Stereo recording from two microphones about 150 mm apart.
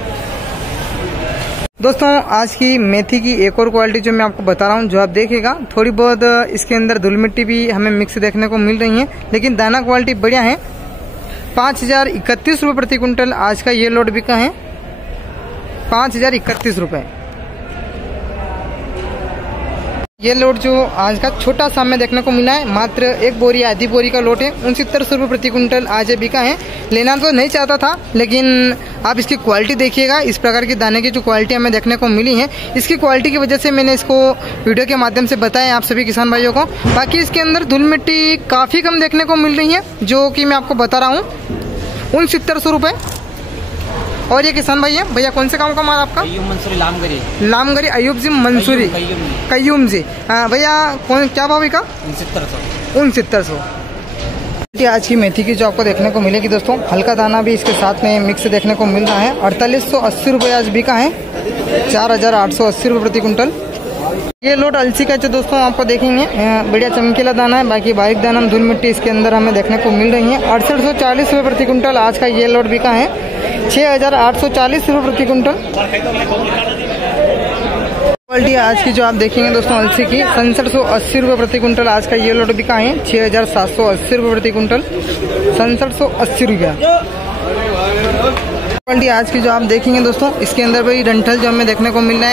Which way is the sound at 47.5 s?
15° left (ahead or behind).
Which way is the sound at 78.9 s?
Centre (ahead or behind).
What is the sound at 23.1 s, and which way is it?
Speech, 10° left (ahead or behind).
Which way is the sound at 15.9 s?
10° left (ahead or behind).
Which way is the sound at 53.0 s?
20° left (ahead or behind).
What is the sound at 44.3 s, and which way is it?
Speech, 5° left (ahead or behind).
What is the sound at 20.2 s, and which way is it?
Speech, 10° left (ahead or behind).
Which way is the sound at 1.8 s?
10° left (ahead or behind).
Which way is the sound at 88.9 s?
5° right (ahead or behind).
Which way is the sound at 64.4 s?
5° right (ahead or behind).